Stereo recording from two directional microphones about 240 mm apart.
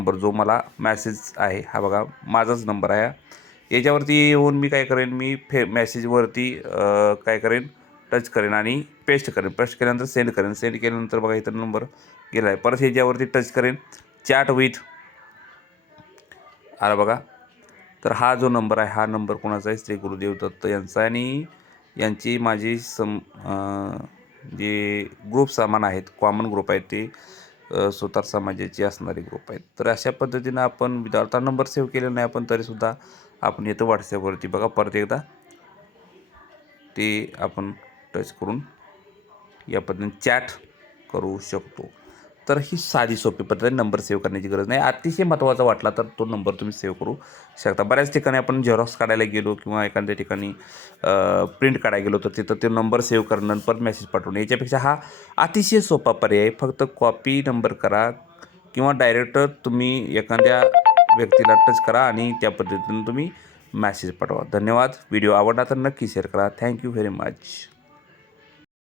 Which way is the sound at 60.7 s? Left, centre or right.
Centre.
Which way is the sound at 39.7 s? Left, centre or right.
Centre.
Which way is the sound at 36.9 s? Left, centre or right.
Centre.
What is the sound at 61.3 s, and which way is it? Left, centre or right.
Speech, centre.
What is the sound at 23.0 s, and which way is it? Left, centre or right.
Speech, centre.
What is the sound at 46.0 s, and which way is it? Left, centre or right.
Speech, centre.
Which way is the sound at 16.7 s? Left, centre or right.
Centre.